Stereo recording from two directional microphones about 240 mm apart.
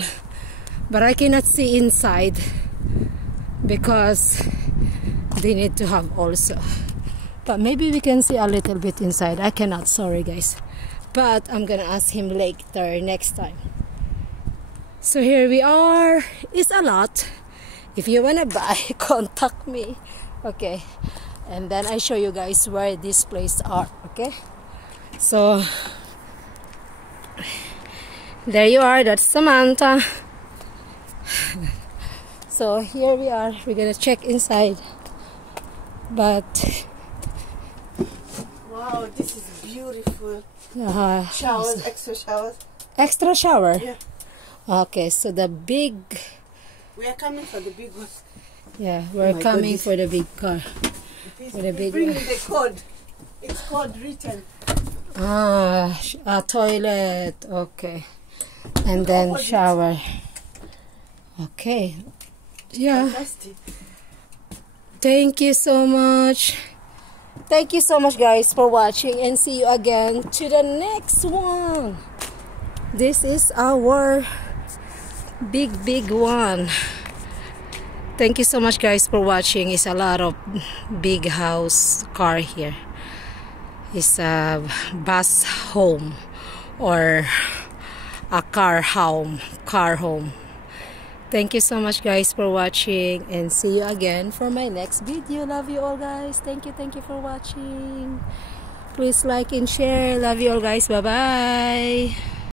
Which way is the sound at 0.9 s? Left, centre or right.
Right.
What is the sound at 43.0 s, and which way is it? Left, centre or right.
Speech, right.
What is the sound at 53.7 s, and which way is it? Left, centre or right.
Speech, centre.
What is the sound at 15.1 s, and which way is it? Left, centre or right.
A woman's voice, right.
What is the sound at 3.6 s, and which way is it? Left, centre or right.
A woman's voice, right.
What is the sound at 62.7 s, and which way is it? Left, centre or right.
Speech, right.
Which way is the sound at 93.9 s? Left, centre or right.
Right.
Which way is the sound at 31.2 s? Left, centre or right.
Right.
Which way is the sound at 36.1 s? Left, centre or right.
Right.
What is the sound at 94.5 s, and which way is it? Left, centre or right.
Speech, right.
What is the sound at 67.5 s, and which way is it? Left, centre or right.
Speech, centre.